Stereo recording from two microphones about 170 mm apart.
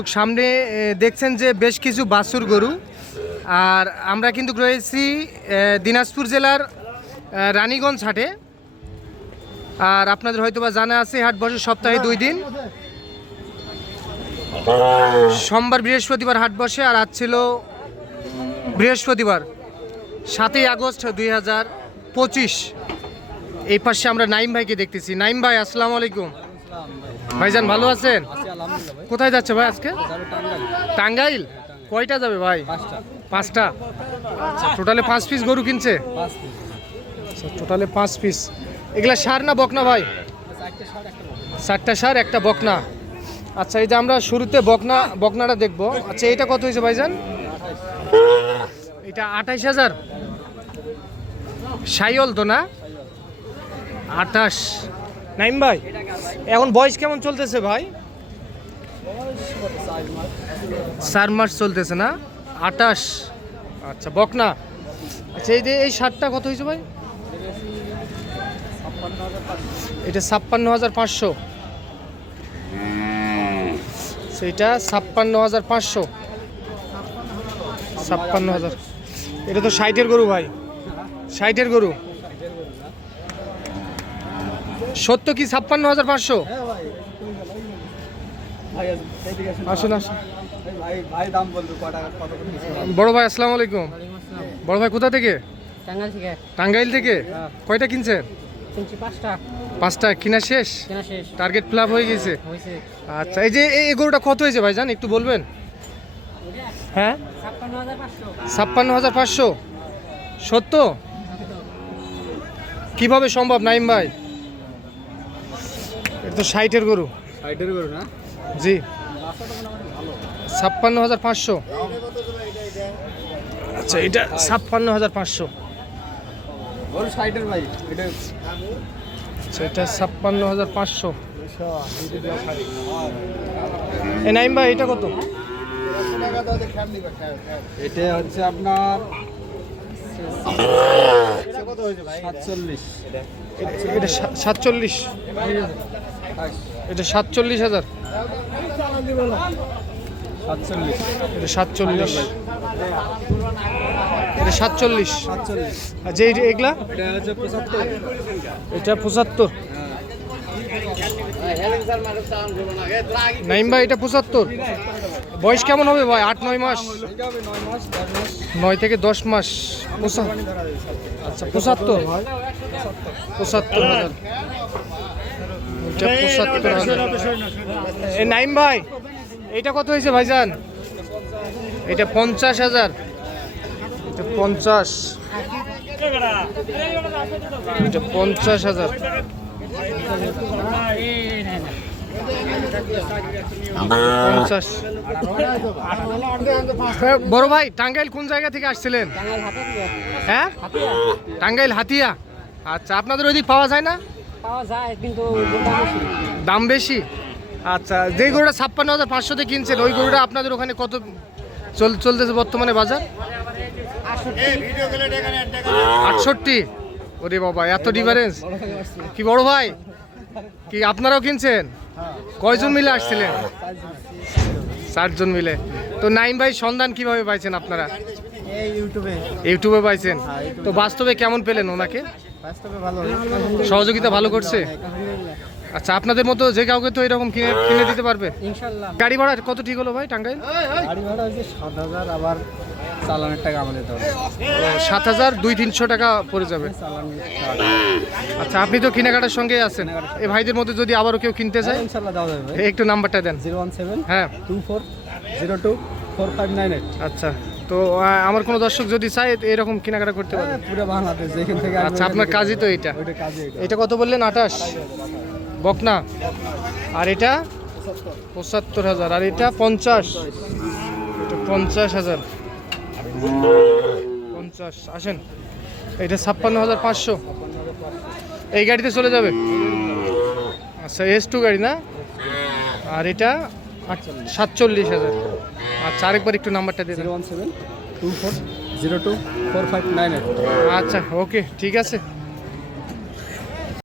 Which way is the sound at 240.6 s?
25° right (ahead or behind).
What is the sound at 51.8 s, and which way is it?
Speech, 5° right (ahead or behind).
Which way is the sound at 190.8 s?
90° right.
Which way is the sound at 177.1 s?
80° right.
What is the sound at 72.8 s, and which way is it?
Livestock, 65° right (ahead or behind).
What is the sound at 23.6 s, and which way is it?
Speech, 5° left (ahead or behind).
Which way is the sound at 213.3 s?
15° right (ahead or behind).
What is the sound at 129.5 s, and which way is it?
Speech, centre (ahead or behind).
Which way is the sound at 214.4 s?
25° right (ahead or behind).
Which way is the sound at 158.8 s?
10° right (ahead or behind).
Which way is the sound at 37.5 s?
5° left (ahead or behind).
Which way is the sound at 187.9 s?
5° right (ahead or behind).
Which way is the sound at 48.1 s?
25° right (ahead or behind).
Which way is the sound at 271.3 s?
Centre (ahead or behind).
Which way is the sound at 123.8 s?
Centre (ahead or behind).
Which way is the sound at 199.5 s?
90° right.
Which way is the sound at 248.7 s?
Centre (ahead or behind).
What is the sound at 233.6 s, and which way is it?
Speech, centre (ahead or behind).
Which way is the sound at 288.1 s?
5° right (ahead or behind).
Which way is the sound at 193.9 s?
20° left (ahead or behind).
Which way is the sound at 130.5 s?
10° right (ahead or behind).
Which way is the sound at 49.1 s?
5° right (ahead or behind).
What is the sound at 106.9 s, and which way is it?
Speech, 10° left (ahead or behind).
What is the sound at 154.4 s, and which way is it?
Speech, centre (ahead or behind).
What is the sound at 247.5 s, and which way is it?
Speech, 40° right (ahead or behind).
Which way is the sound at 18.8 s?
Centre (ahead or behind).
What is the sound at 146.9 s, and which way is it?
Speech, 5° right (ahead or behind).